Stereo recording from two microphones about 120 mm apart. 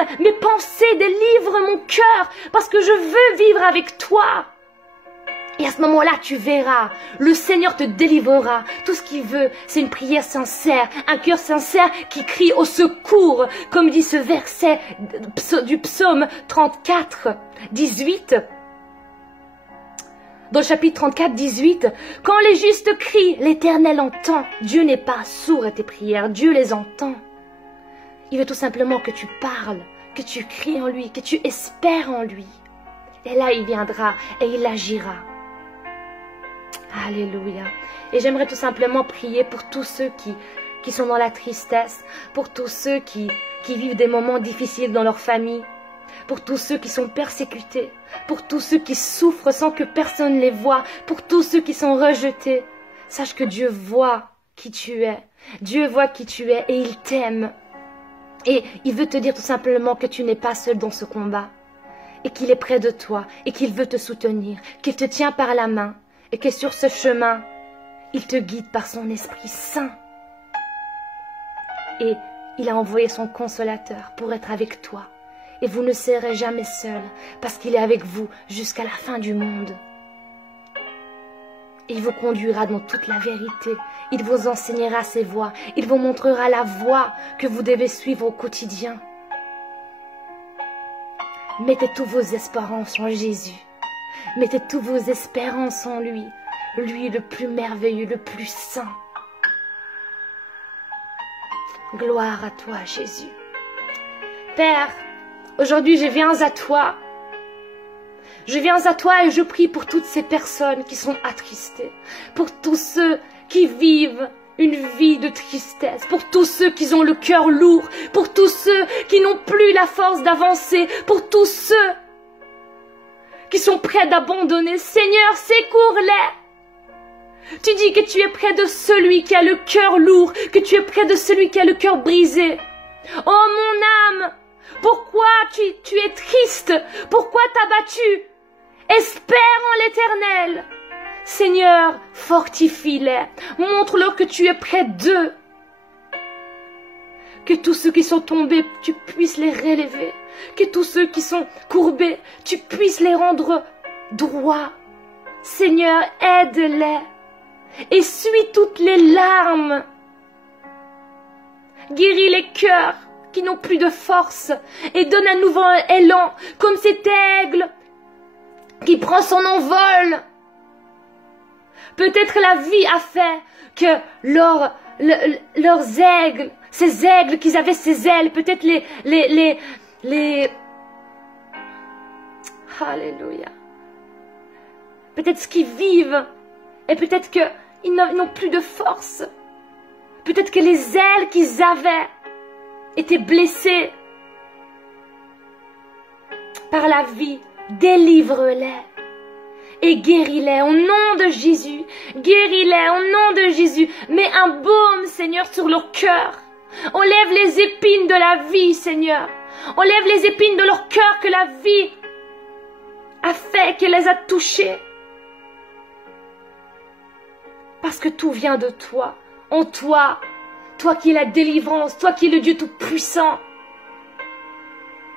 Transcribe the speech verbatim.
mes pensées, délivre mon cœur, parce que je veux vivre avec toi. Et à ce moment-là, tu verras, le Seigneur te délivrera. Tout ce qu'il veut, c'est une prière sincère, un cœur sincère qui crie au secours, comme dit ce verset du psaume trente-quatre, dix-huit. Dans le chapitre trente-quatre, dix-huit, « Quand les justes crient, l'Éternel entend. » Dieu n'est pas sourd à tes prières, Dieu les entend. Il veut tout simplement que tu parles, que tu cries en lui, que tu espères en lui. Et là, il viendra et il agira. Alléluia. Et j'aimerais tout simplement prier pour tous ceux qui, qui sont dans la tristesse, pour tous ceux qui, qui vivent des moments difficiles dans leur famille, pour tous ceux qui sont persécutés, pour tous ceux qui souffrent sans que personne les voie, pour tous ceux qui sont rejetés. Sache que Dieu voit qui tu es. Dieu voit qui tu es et il t'aime. Et il veut te dire tout simplement que tu n'es pas seul dans ce combat. Et qu'il est près de toi et qu'il veut te soutenir, qu'il te tient par la main. Et que sur ce chemin, il te guide par son Esprit Saint. Et il a envoyé son consolateur pour être avec toi. Et vous ne serez jamais seul, parce qu'il est avec vous jusqu'à la fin du monde. Il vous conduira dans toute la vérité. Il vous enseignera ses voies. Il vous montrera la voie que vous devez suivre au quotidien. Mettez tous vos espérances en Jésus. Mettez toutes vos espérances en lui. Lui le plus merveilleux, le plus saint. Gloire à toi, Jésus. Père, aujourd'hui je viens à toi. Je viens à toi et je prie pour toutes ces personnes qui sont attristées. Pour tous ceux qui vivent une vie de tristesse, pour tous ceux qui ont le cœur lourd, pour tous ceux qui n'ont plus la force d'avancer, pour tous ceux qui sont prêts d'abandonner. Seigneur, secours-les. Tu dis que tu es près de celui qui a le cœur lourd, que tu es près de celui qui a le cœur brisé. Oh mon âme, pourquoi tu, tu es triste? Pourquoi t'as-battu? Espère en l'Éternel. Seigneur, fortifie-les. Montre-leur que tu es près d'eux. Que tous ceux qui sont tombés, tu puisses les relever. Que tous ceux qui sont courbés, tu puisses les rendre droits. Seigneur, aide-les. Essuie toutes les larmes. Guéris les cœurs qui n'ont plus de force et donne un nouveau élan, comme cet aigle qui prend son envol. Peut-être la vie a fait que leur, le, leurs aigles, ces aigles qu'ils avaient ces ailes, peut-être les, les, les, les, alléluia. Peut-être ce qu'ils vivent, et peut-être qu'ils n'ont plus de force. Peut-être que les ailes qu'ils avaient étaient blessées par la vie. Délivre-les et guéris-les au nom de Jésus. Guéris-les au nom de Jésus. Mets un baume, Seigneur, sur leur cœur. Enlève les épines de la vie, Seigneur. Enlève les épines de leur cœur que la vie a fait, qu'elle les a touchés. Parce que tout vient de toi, en toi, toi qui es la délivrance, toi qui es le Dieu Tout-Puissant.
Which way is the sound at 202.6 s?
5° right (ahead or behind).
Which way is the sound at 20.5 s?
5° right (ahead or behind).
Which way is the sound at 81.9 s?
5° right (ahead or behind).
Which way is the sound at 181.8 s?
25° right (ahead or behind).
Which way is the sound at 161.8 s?
5° right (ahead or behind).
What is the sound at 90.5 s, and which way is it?
Music, 35° right (ahead or behind).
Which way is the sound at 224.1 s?
30° right (ahead or behind).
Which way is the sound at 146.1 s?
35° right (ahead or behind).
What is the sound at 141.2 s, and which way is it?
Speech, centre (ahead or behind).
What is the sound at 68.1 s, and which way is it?
A woman's voice, 5° right (ahead or behind).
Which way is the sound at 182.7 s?
5° right (ahead or behind).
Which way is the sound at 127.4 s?
Centre (ahead or behind).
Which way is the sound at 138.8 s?
5° right (ahead or behind).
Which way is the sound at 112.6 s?
Centre (ahead or behind).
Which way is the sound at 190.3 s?
10° right (ahead or behind).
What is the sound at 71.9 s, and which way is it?
A woman's voice, 5° right (ahead or behind).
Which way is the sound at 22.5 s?
10° right (ahead or behind).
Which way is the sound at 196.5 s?
15° right (ahead or behind).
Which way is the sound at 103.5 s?
30° right (ahead or behind).